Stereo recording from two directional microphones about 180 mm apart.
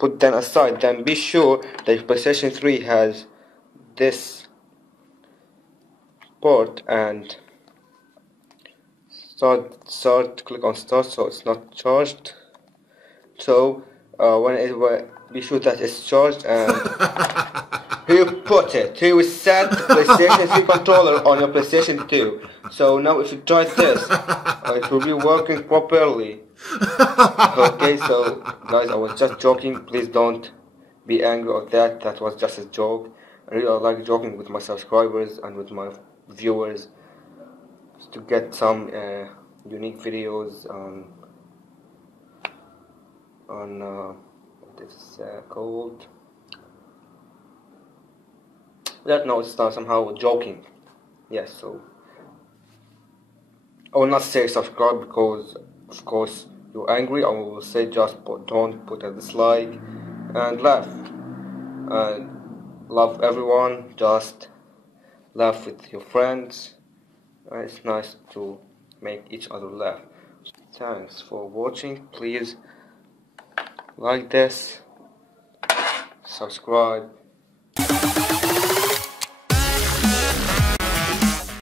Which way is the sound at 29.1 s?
15° right (ahead or behind).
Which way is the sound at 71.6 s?
5° right (ahead or behind).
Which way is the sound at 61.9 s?
15° right (ahead or behind).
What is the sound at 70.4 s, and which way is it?
Speech, 20° right (ahead or behind).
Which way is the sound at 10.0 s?
5° right (ahead or behind).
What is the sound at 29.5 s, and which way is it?
Speech, 5° right (ahead or behind).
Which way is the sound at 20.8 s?
25° right (ahead or behind).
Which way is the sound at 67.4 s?
10° right (ahead or behind).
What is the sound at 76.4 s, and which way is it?
Speech, 5° left (ahead or behind).